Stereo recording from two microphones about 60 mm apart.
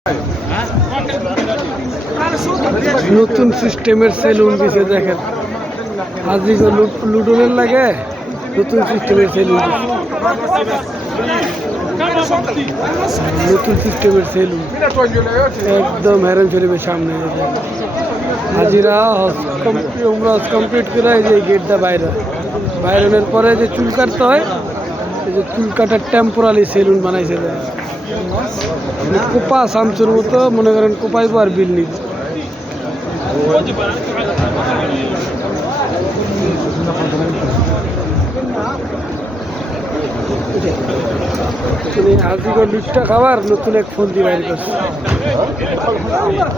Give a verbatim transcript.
নতুন সিস্টেমের সেলুন দিছে দেখেন, আজকে লুডনের লাগে নতুন সিস্টেমের সেলুন নতুন সিস্টেমের সেলুন একদম হেরান শরীফের সামনে। হাজিরা হজ কমপ্লিট করে যে গেটটা বাইরে বাইরনের পরে যে চুল কাটতে হয়, এই যে চুল কাটার টেম্পোরারি সেলুন বানাইছে। কোপা শামসুর মতো মনে করেন কোপাইবো আর বিল নিব। আজিগর লুটটা খাবার নতুন এক ফোন দিয়ে বাইরে করছে।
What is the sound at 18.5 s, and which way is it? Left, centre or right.
Speech, right.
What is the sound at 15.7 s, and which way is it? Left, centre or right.
Speech, right.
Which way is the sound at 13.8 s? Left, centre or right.
Right.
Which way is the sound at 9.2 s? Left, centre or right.
Right.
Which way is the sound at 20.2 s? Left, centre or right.
Right.